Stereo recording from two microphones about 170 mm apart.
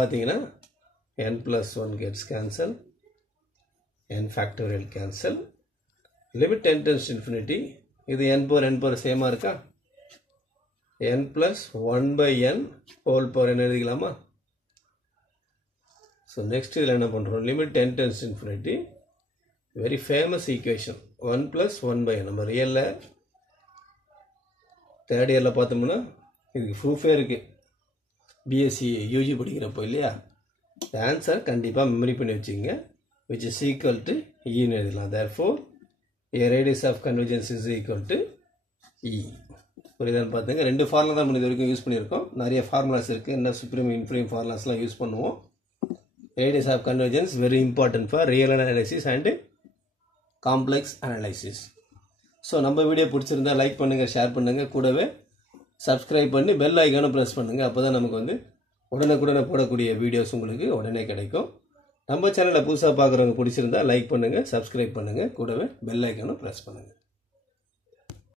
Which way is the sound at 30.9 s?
45° left (ahead or behind).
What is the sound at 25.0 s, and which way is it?
A man's voice, 50° left (ahead or behind).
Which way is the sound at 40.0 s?
50° left (ahead or behind).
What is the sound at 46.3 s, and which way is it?
A man's voice, 40° left (ahead or behind).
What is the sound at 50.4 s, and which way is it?
A man's voice, 30° left (ahead or behind).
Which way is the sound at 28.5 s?
45° left (ahead or behind).